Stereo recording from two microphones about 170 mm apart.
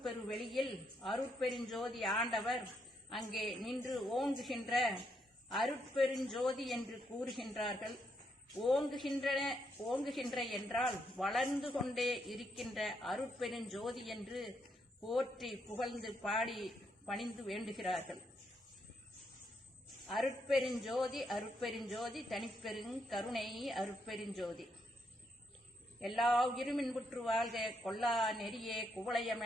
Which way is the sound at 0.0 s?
Centre (ahead or behind).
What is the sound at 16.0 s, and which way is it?
A man's voice, centre (ahead or behind).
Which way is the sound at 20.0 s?
Centre (ahead or behind).